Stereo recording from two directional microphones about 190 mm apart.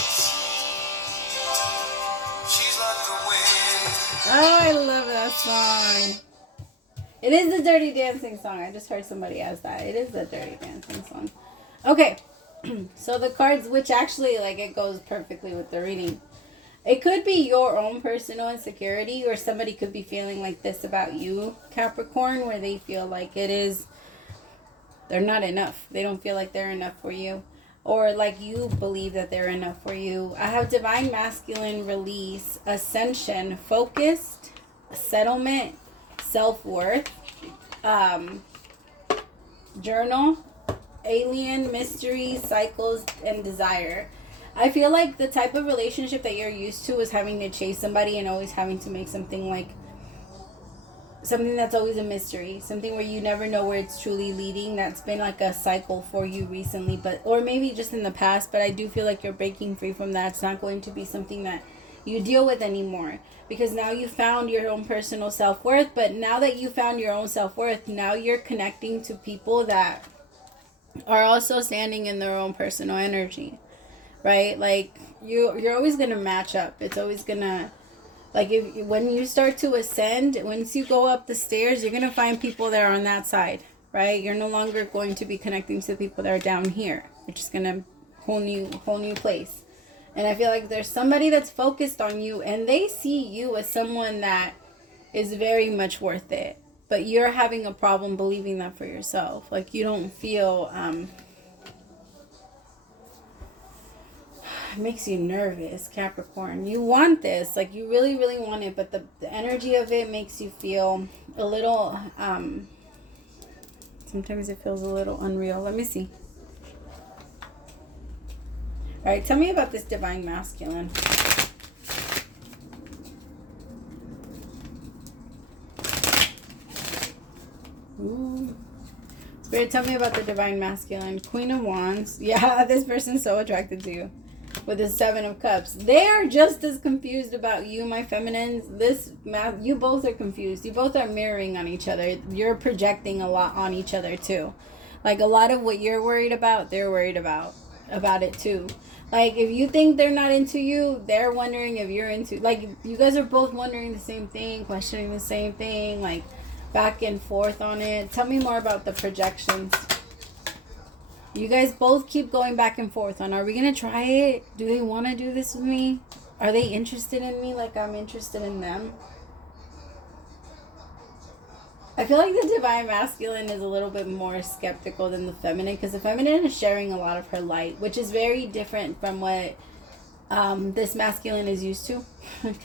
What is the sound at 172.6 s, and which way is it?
A woman's voice, 40° right (ahead or behind).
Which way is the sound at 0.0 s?
15° left (ahead or behind).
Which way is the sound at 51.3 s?
40° right (ahead or behind).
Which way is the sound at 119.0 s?
45° right (ahead or behind).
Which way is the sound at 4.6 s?
50° right (ahead or behind).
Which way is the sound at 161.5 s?
45° right (ahead or behind).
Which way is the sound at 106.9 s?
45° right (ahead or behind).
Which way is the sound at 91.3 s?
40° right (ahead or behind).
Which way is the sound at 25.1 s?
45° right (ahead or behind).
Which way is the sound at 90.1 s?
40° right (ahead or behind).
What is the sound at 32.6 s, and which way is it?
Speech, 40° right (ahead or behind).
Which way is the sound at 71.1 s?
45° right (ahead or behind).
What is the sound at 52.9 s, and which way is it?
A woman's voice, 40° right (ahead or behind).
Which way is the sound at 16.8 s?
40° right (ahead or behind).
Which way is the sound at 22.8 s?
40° right (ahead or behind).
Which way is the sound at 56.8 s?
40° right (ahead or behind).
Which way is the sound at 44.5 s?
40° right (ahead or behind).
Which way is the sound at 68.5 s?
40° right (ahead or behind).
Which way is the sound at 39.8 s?
40° right (ahead or behind).